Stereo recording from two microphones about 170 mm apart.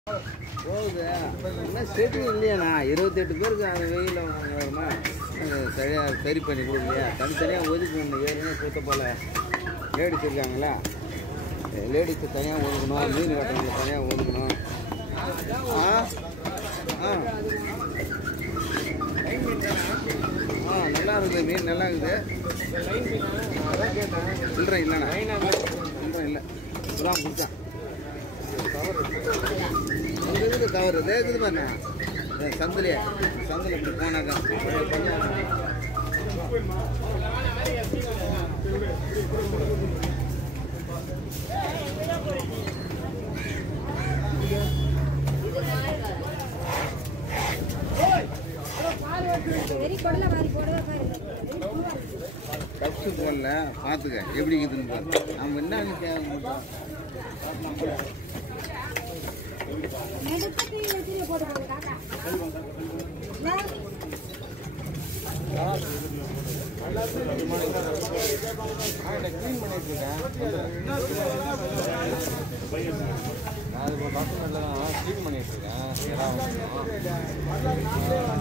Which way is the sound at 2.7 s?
65° left (ahead or behind).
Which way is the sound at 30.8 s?
70° left (ahead or behind).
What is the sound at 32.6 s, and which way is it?
Speech, 80° left.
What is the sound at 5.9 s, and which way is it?
Speech, 90° left.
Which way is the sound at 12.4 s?
35° left (ahead or behind).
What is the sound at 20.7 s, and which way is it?
Speech, 70° left (ahead or behind).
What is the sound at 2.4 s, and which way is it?
Speech, 45° left (ahead or behind).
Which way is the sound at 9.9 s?
50° left (ahead or behind).